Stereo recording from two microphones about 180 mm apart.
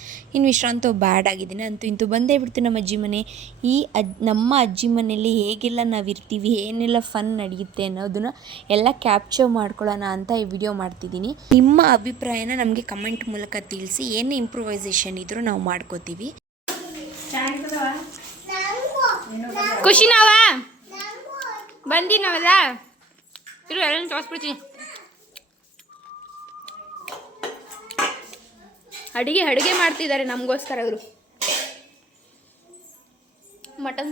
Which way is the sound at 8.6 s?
35° right (ahead or behind).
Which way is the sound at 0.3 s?
45° right (ahead or behind).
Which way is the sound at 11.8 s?
55° right (ahead or behind).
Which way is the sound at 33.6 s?
5° left (ahead or behind).